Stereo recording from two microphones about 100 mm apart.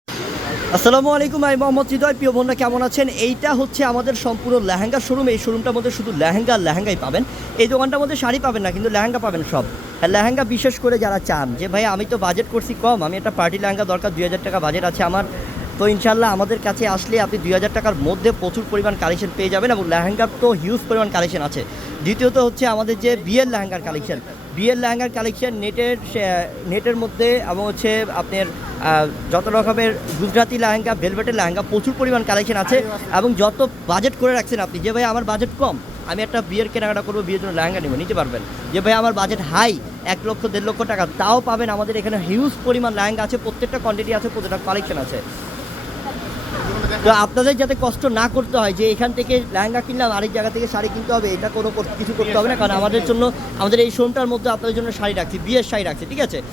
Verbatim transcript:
আসসালামু আলাইকুম, আমি মোহাম্মদ হৃদয়। প্রিয় বোনরা কেমন আছেন? এইটা হচ্ছে আমাদের সম্পূর্ণ লেহেঙ্গা শোরুম। এই শোরুমটার মধ্যে শুধু লেহেঙ্গা লেহেঙ্গাই পাবেন। এই দোকানটার মধ্যে শাড়ি পাবেন না, কিন্তু লেহেঙ্গা পাবেন সব। লেহেঙ্গা বিশেষ করে যারা চান যে ভাই আমি তো বাজেট করছি কম, আমি একটা পার্টি লেহেঙ্গা দরকার, দুই হাজার টাকা বাজেট আছে আমার, তো ইনশাল্লাহ আমাদের কাছে আসলে আপনি দুই হাজার টাকার মধ্যে প্রচুর পরিমাণ কালেকশন পেয়ে যাবেন, এবং লেহেঙ্গার তো হিউজ পরিমাণ কালেকশন আছে। দ্বিতীয়ত হচ্ছে আমাদের যে বিয়ের লেহেঙ্গার কালেকশন, বিয়ের লেহেঙ্গার কালেকশন নেটের নেটের মধ্যে, এবং হচ্ছে আপনার যত রকমের গুজরাটি লেহেঙ্গা, ভেলভেটের লেহেঙ্গা প্রচুর পরিমাণ কালেকশন আছে। এবং যত বাজেট করে রাখছেন আপনি যে ভাই আমার বাজেট কম, আমি একটা বিয়ের কেনাকাটা করবো, বিয়ের জন্য লেহেঙ্গা নেবো, নিতে পারবেন। যে ভাই আমার বাজেট হাই, এক লক্ষ দেড় লক্ষ টাকা, তাও পাবেন। আমাদের এখানে হিউজ পরিমাণ লেহেঙ্গা আছে, প্রত্যেকটা কোয়ান্টিটি আছে, প্রত্যেকটা কালেকশন আছে। তো আপনাদের যাতে কষ্ট না করতে হয় যে এখান থেকে লেহেঙ্গা কিনলাম আরেক জায়গা থেকে শাড়ি কিনতে হবে, এটা কোনো কিছু করতে হবে না, কারণ আমাদের জন্য আমাদের এই শোরুমটার মধ্যে আপনাদের জন্য শাড়ি রাখছি, বিয়ের শাড়ি রাখছি, ঠিক আছে।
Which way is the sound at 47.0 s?
Centre (ahead or behind).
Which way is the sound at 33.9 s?
Centre (ahead or behind).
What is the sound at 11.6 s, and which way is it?
Speech, 5° left (ahead or behind).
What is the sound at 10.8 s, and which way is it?
Speech, 30° left (ahead or behind).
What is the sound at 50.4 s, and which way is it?
Speech, 35° right (ahead or behind).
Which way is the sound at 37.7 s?
5° right (ahead or behind).